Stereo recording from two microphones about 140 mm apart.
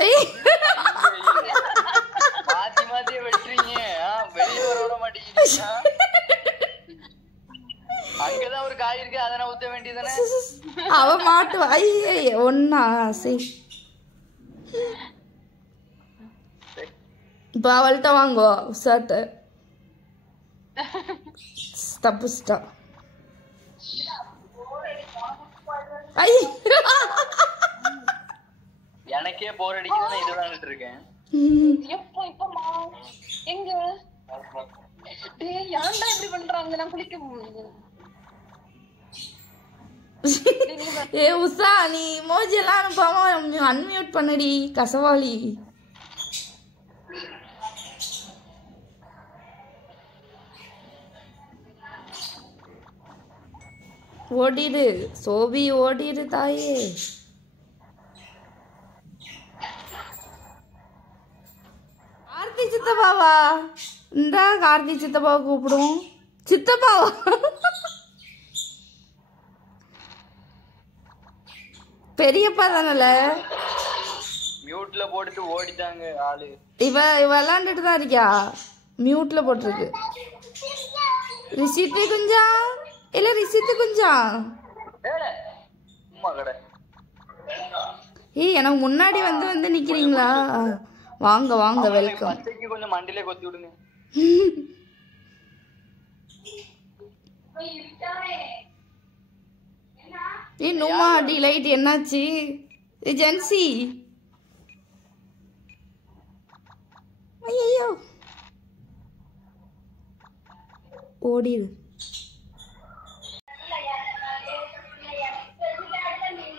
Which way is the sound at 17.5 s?
30° left (ahead or behind).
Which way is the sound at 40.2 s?
30° left (ahead or behind).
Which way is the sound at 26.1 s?
30° left (ahead or behind).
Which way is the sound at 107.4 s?
30° left (ahead or behind).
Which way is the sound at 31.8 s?
5° left (ahead or behind).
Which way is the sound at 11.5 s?
30° left (ahead or behind).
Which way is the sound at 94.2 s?
25° left (ahead or behind).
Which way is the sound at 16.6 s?
Centre (ahead or behind).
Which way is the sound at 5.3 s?
30° left (ahead or behind).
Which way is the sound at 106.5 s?
10° left (ahead or behind).